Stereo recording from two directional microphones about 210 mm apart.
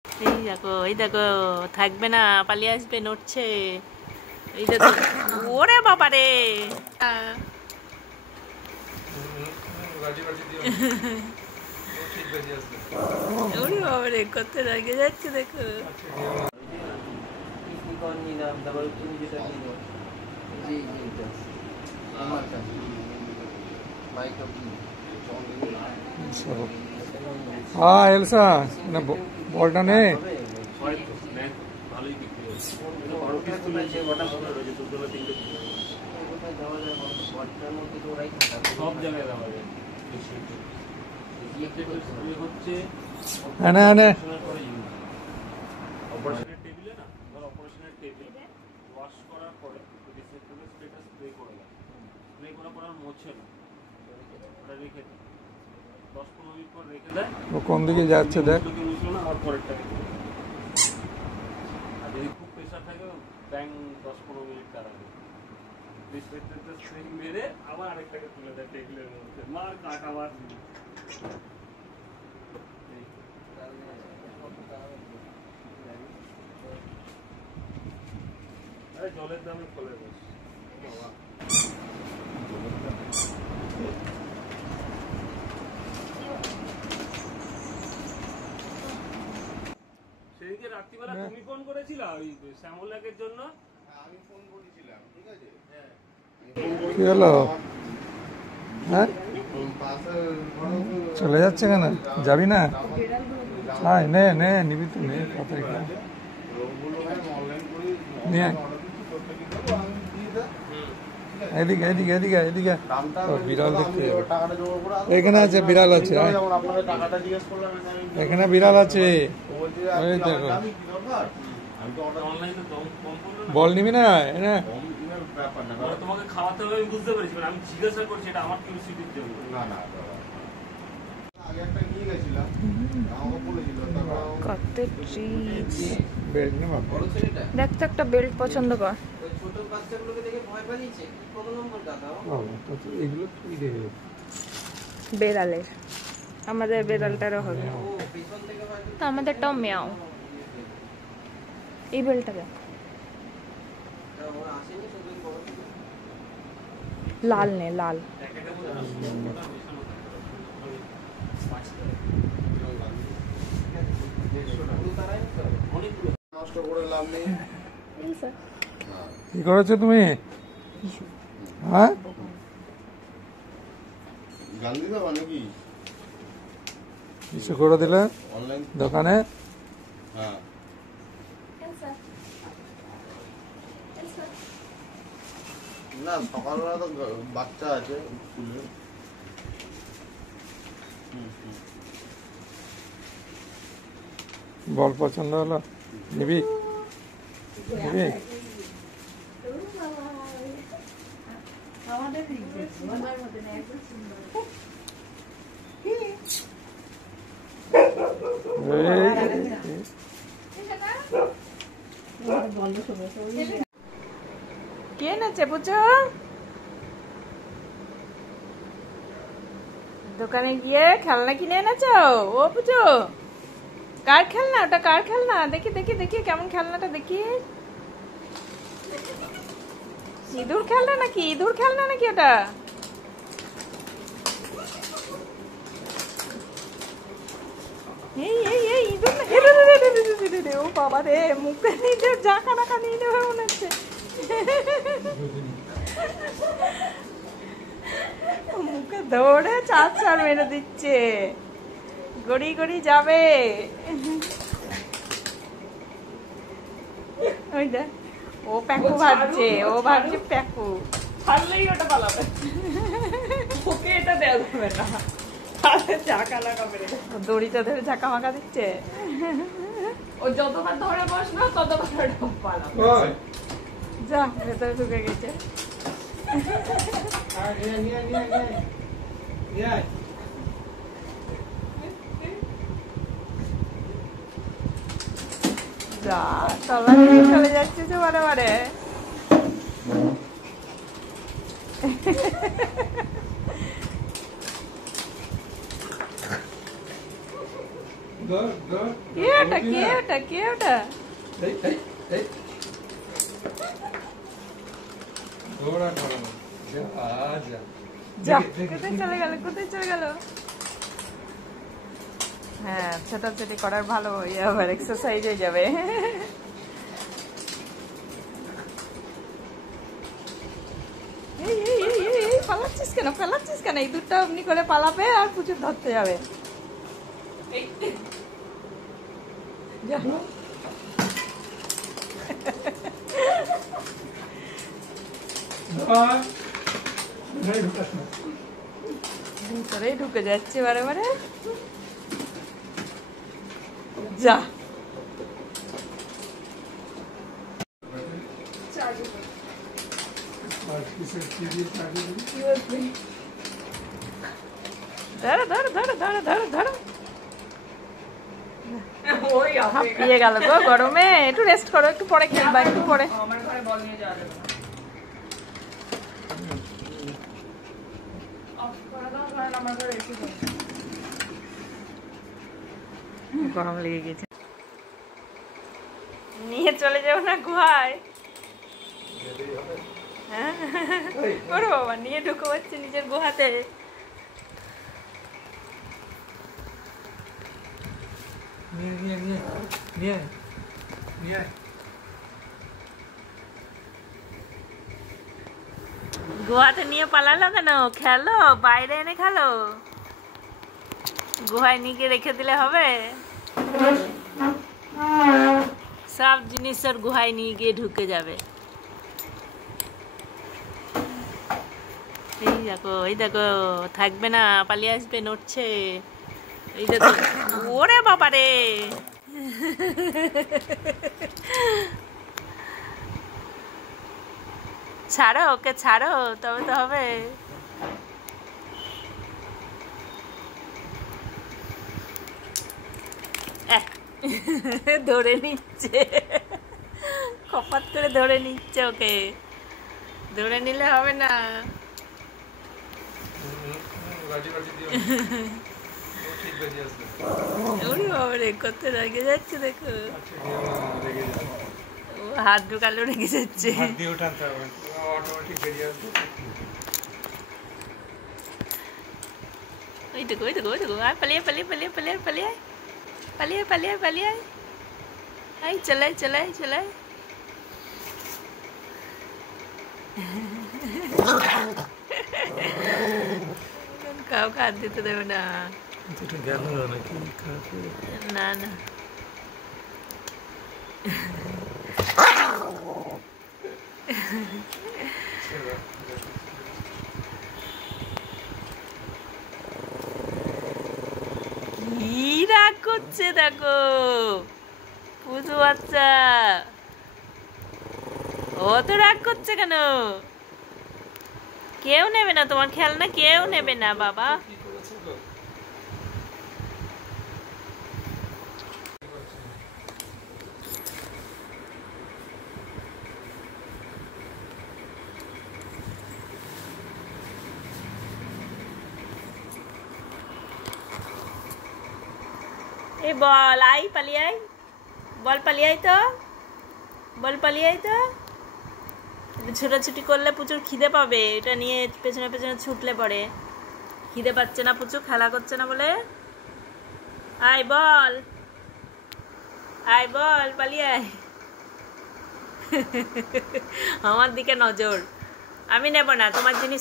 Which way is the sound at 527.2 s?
25° right (ahead or behind).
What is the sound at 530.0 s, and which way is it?
A woman's voice, 20° right (ahead or behind).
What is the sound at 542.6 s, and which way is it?
Speech, 30° right (ahead or behind).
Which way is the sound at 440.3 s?
25° right (ahead or behind).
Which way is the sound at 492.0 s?
10° right (ahead or behind).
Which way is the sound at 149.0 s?
5° left (ahead or behind).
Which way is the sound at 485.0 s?
10° right (ahead or behind).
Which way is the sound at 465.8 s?
10° right (ahead or behind).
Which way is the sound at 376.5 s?
5° right (ahead or behind).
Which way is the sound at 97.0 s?
20° right (ahead or behind).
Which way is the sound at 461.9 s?
40° left (ahead or behind).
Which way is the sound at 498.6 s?
10° right (ahead or behind).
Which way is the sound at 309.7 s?
5° right (ahead or behind).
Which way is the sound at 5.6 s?
10° right (ahead or behind).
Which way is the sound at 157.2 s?
10° right (ahead or behind).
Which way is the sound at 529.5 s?
35° right (ahead or behind).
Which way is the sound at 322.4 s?
Centre (ahead or behind).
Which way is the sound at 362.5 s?
20° left (ahead or behind).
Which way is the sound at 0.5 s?
15° right (ahead or behind).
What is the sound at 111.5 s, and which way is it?
A man's voice, 15° right (ahead or behind).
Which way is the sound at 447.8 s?
20° right (ahead or behind).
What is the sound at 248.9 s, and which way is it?
A woman's voice, centre (ahead or behind).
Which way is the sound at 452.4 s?
15° right (ahead or behind).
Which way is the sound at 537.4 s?
20° right (ahead or behind).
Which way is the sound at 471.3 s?
5° right (ahead or behind).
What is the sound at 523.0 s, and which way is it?
Speech, 25° right (ahead or behind).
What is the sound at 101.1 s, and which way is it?
A man's voice, 15° right (ahead or behind).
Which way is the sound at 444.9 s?
25° right (ahead or behind).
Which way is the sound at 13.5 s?
20° right (ahead or behind).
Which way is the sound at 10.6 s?
25° right (ahead or behind).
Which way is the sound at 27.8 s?
15° right (ahead or behind).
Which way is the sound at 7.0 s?
25° right (ahead or behind).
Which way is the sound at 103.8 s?
15° right (ahead or behind).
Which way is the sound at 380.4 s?
5° right (ahead or behind).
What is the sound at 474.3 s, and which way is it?
A woman's voice, 10° right (ahead or behind).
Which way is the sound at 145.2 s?
15° right (ahead or behind).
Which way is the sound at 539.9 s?
30° right (ahead or behind).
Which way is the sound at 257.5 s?
Centre (ahead or behind).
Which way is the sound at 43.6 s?
25° right (ahead or behind).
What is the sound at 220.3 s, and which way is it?
A woman's voice, 10° right (ahead or behind).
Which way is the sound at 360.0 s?
10° right (ahead or behind).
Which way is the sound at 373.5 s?
10° left (ahead or behind).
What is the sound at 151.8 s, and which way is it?
Speech, 10° right (ahead or behind).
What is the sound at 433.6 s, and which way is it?
Speech, 20° right (ahead or behind).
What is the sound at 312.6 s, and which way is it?
Speech, 10° right (ahead or behind).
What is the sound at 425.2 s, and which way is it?
Speech, 10° right (ahead or behind).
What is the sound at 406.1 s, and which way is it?
A woman's voice, 20° right (ahead or behind).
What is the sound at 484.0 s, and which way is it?
Speech, 15° right (ahead or behind).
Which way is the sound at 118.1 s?
40° right (ahead or behind).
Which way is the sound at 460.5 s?
5° right (ahead or behind).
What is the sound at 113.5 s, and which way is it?
A man's voice, 35° right (ahead or behind).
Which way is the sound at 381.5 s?
5° right (ahead or behind).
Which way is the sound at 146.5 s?
Centre (ahead or behind).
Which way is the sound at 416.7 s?
10° right (ahead or behind).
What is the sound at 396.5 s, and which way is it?
Speech, 20° right (ahead or behind).